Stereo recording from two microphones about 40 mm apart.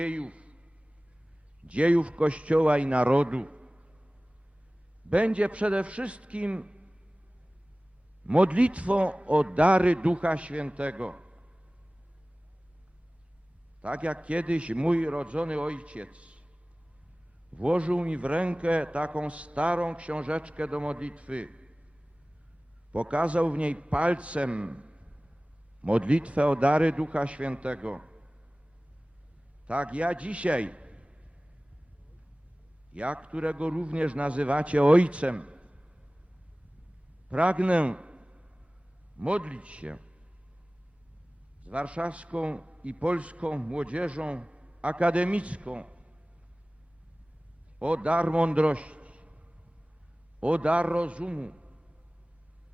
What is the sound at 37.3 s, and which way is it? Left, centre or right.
A man's voice, right.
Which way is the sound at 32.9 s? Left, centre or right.
Right.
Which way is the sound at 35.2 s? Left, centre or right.
Right.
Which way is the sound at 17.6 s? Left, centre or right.
Right.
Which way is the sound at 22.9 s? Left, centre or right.
Right.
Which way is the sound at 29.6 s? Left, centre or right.
Right.